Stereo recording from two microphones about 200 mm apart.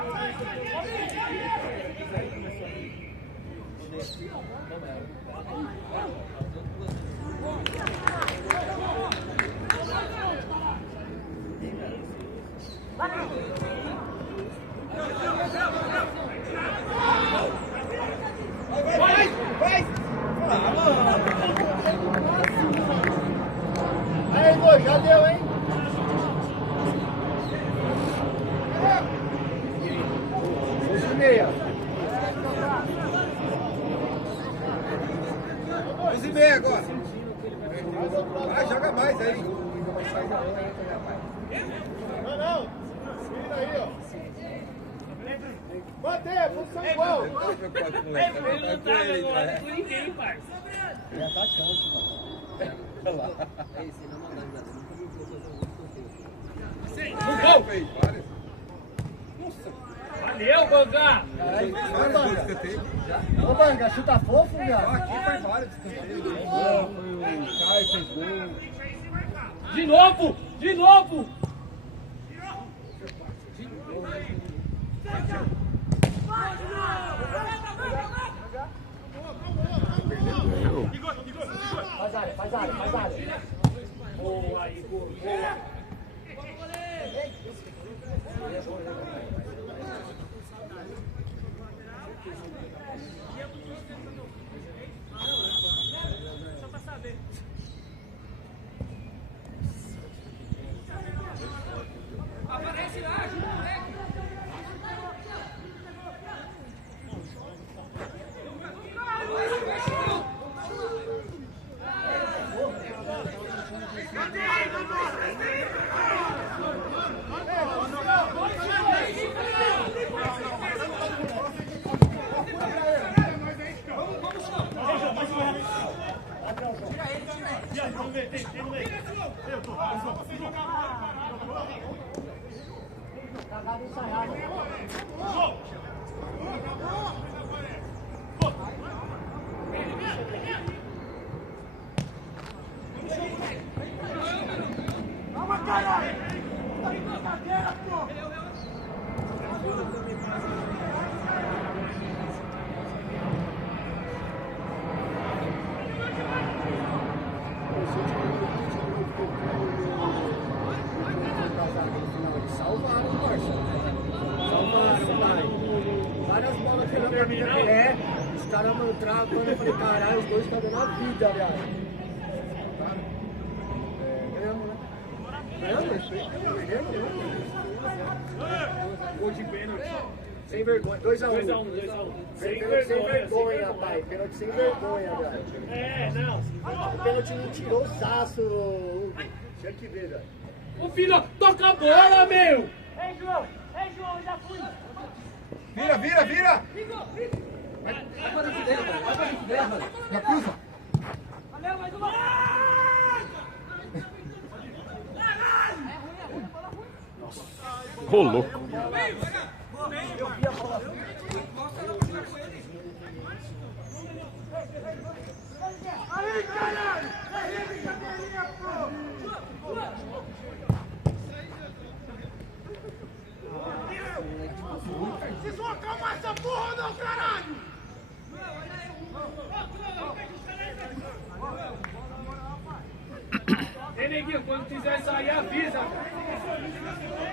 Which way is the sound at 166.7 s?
60° left (ahead or behind).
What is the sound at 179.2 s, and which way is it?
Speech, 55° left (ahead or behind).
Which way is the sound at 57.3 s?
60° left (ahead or behind).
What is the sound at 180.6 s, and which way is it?
Speech, 60° left (ahead or behind).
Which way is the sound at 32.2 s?
30° right (ahead or behind).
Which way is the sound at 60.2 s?
60° left (ahead or behind).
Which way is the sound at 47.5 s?
55° left (ahead or behind).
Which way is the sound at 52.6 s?
50° left (ahead or behind).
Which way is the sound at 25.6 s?
25° right (ahead or behind).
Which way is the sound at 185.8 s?
45° left (ahead or behind).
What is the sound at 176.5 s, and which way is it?
Speech, 40° right (ahead or behind).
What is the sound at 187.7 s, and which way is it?
Speech, 45° left (ahead or behind).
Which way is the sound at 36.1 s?
55° left (ahead or behind).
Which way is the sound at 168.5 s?
55° left (ahead or behind).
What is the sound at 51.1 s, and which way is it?
Speech, 40° left (ahead or behind).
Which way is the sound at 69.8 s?
45° left (ahead or behind).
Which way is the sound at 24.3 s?
45° left (ahead or behind).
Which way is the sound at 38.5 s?
55° left (ahead or behind).